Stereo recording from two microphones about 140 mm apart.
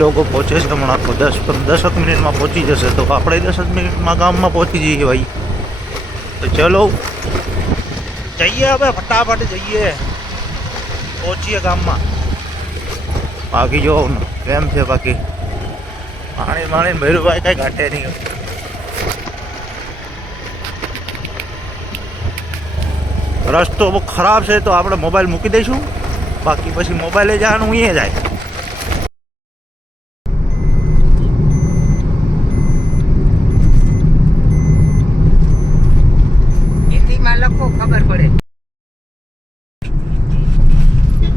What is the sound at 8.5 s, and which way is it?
Speech, 15° left (ahead or behind).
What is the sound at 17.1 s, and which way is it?
Speech, 5° left (ahead or behind).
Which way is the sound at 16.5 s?
20° right (ahead or behind).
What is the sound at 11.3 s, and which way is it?
Speech, 5° left (ahead or behind).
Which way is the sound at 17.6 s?
20° right (ahead or behind).